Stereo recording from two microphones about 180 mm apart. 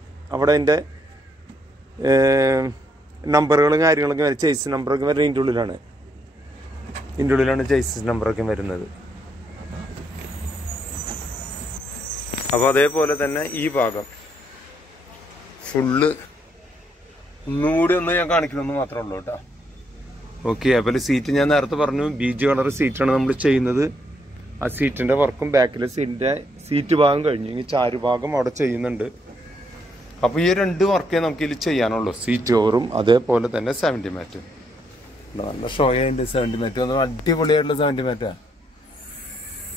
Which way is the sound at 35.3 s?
30° left (ahead or behind).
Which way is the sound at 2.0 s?
20° right (ahead or behind).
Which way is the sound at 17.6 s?
10° left (ahead or behind).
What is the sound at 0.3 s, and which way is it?
A man's voice, 20° right (ahead or behind).